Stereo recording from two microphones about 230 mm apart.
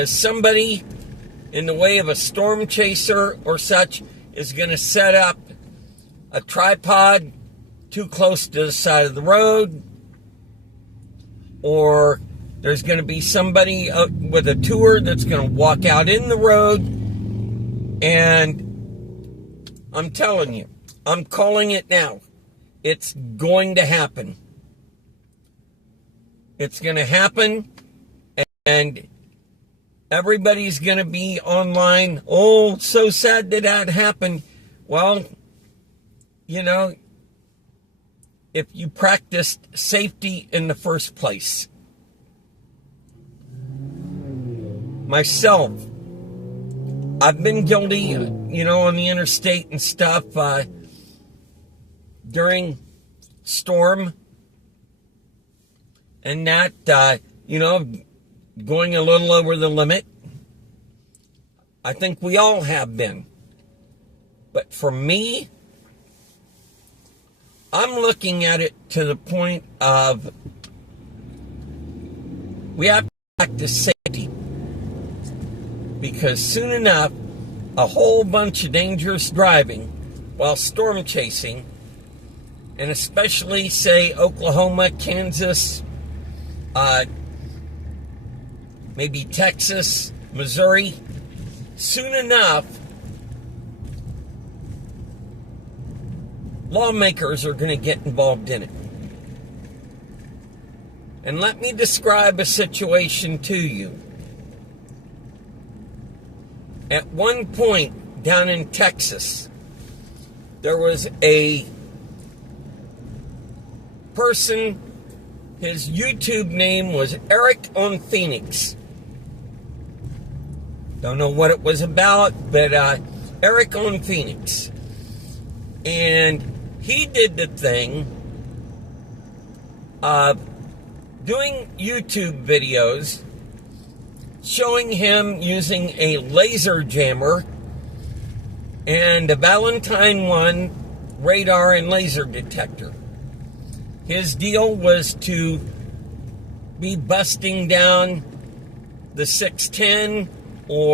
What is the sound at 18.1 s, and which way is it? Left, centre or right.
Speech, right.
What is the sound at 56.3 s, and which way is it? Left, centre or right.
A man's voice, right.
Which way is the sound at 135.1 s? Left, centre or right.
Right.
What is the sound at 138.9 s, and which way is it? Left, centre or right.
Speech, right.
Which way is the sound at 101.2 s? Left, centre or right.
Right.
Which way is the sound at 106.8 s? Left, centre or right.
Right.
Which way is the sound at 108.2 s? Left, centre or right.
Right.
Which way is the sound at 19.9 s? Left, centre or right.
Right.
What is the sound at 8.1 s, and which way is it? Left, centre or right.
Speech, right.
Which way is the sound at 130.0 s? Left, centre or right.
Right.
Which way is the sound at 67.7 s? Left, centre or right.
Right.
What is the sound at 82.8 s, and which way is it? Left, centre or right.
A man's voice, right.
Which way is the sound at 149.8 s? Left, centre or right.
Right.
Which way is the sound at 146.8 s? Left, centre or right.
Centre.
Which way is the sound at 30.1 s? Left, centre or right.
Right.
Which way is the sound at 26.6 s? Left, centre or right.
Right.